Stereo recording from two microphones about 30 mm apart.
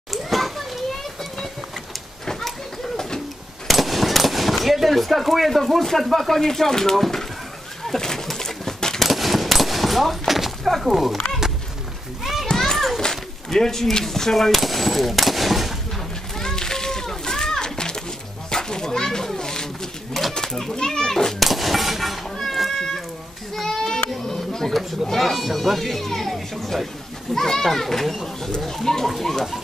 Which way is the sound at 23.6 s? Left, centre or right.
Centre.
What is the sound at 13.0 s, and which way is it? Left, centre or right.
Speech, centre.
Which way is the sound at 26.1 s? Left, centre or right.
Centre.